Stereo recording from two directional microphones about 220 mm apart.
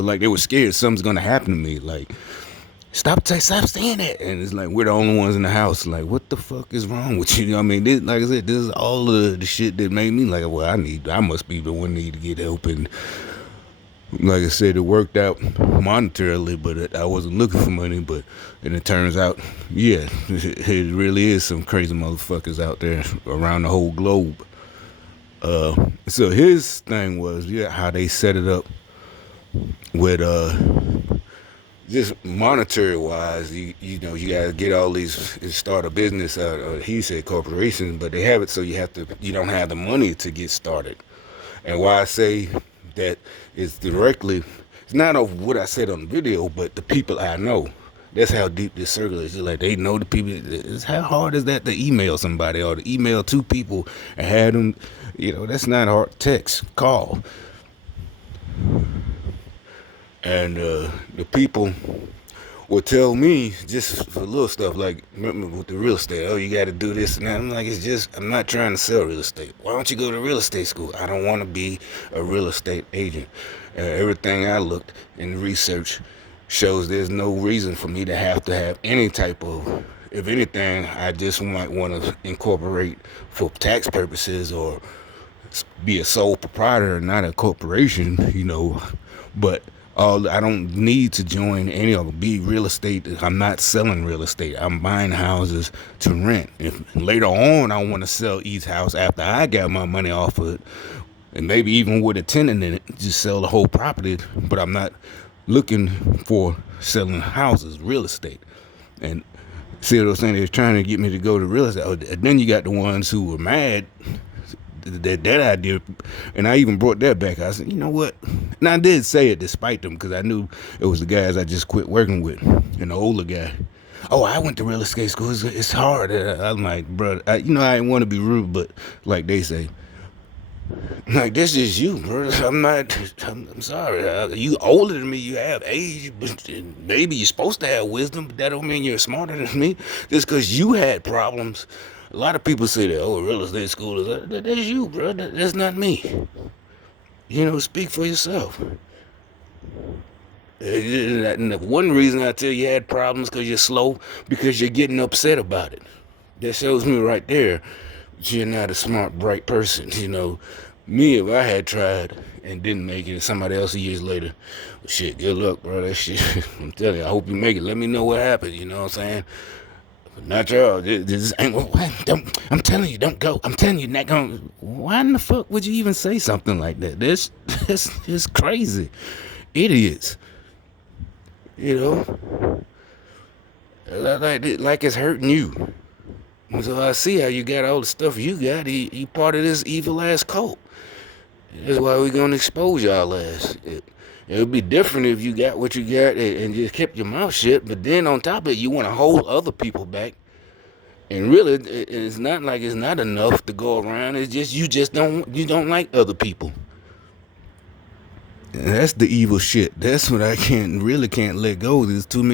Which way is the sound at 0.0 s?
30° left (ahead or behind).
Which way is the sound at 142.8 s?
30° left (ahead or behind).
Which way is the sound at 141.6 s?
35° left (ahead or behind).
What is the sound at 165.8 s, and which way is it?
Speech, 30° left (ahead or behind).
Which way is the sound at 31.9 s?
40° left (ahead or behind).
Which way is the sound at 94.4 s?
30° left (ahead or behind).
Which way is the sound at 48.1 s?
30° left (ahead or behind).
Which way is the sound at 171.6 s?
25° left (ahead or behind).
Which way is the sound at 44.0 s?
30° left (ahead or behind).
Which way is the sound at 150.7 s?
35° left (ahead or behind).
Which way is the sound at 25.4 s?
40° left (ahead or behind).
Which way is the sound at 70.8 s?
30° left (ahead or behind).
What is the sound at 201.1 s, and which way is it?
Speech, 30° left (ahead or behind).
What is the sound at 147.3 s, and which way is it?
Speech, 30° left (ahead or behind).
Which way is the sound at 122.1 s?
35° left (ahead or behind).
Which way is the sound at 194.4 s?
30° left (ahead or behind).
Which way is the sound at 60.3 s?
35° left (ahead or behind).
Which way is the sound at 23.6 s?
35° left (ahead or behind).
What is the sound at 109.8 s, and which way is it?
Speech, 30° left (ahead or behind).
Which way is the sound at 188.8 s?
35° left (ahead or behind).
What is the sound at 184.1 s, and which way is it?
Speech, 35° left (ahead or behind).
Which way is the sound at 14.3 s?
35° left (ahead or behind).